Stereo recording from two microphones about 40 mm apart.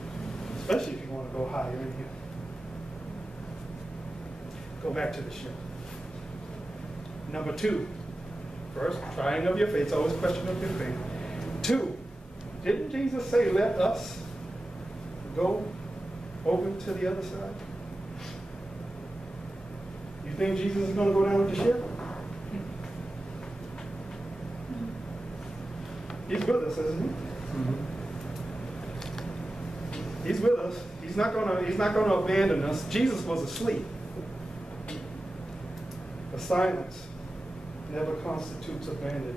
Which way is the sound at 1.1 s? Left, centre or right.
Left.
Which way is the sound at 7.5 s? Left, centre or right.
Centre.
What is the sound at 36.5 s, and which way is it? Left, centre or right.
A man's voice, centre.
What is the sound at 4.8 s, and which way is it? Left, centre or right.
Speech, left.